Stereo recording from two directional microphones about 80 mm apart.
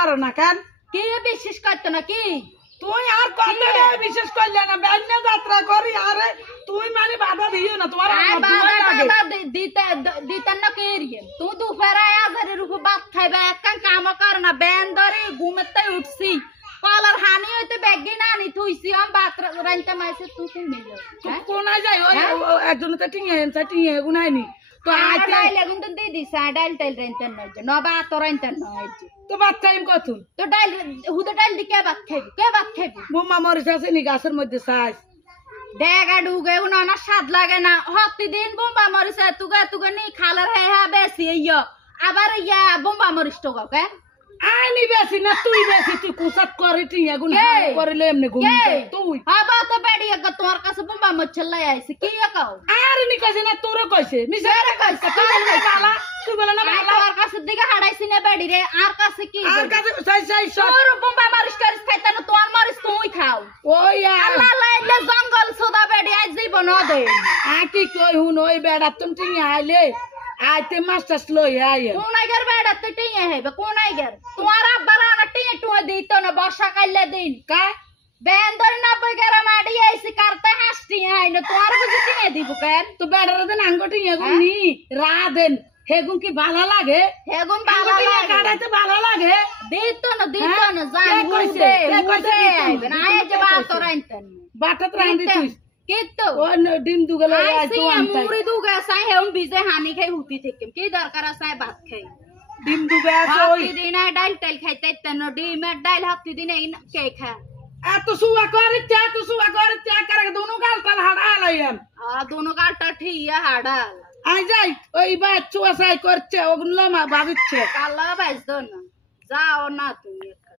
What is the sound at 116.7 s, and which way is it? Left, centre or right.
A woman's voice, right.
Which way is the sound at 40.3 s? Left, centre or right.
Right.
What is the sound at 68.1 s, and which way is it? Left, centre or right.
Speech, right.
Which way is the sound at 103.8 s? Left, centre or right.
Right.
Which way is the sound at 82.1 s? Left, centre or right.
Right.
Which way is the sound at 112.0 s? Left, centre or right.
Right.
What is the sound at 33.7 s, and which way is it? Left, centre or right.
Speech, right.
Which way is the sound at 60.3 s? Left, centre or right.
Right.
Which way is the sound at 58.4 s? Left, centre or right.
Right.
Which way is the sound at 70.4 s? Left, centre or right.
Right.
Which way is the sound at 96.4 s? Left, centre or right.
Right.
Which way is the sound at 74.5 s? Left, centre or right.
Right.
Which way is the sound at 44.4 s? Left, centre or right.
Right.